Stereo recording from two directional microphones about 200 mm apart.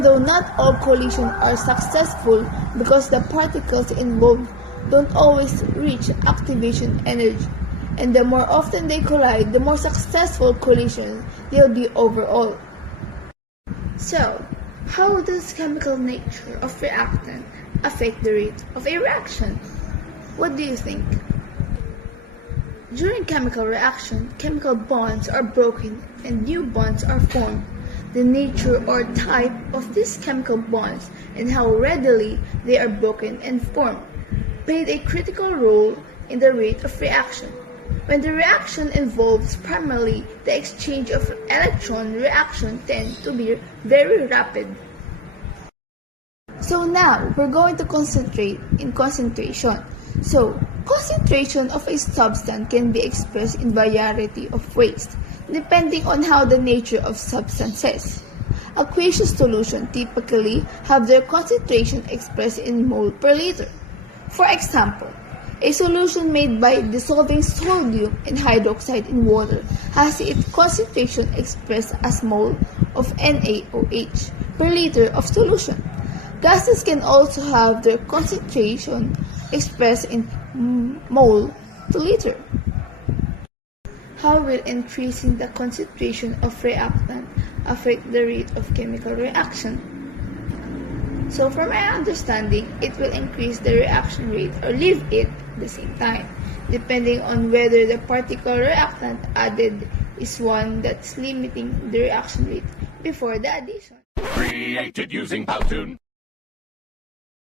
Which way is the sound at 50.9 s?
35° right (ahead or behind).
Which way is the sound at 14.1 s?
50° right (ahead or behind).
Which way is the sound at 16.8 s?
50° right (ahead or behind).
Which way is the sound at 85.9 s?
45° right (ahead or behind).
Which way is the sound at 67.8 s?
40° right (ahead or behind).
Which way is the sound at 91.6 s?
45° right (ahead or behind).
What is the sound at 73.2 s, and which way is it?
A woman's voice, 35° right (ahead or behind).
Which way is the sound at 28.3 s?
50° right (ahead or behind).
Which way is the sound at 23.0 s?
45° right (ahead or behind).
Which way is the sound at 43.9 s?
50° right (ahead or behind).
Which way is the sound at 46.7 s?
35° right (ahead or behind).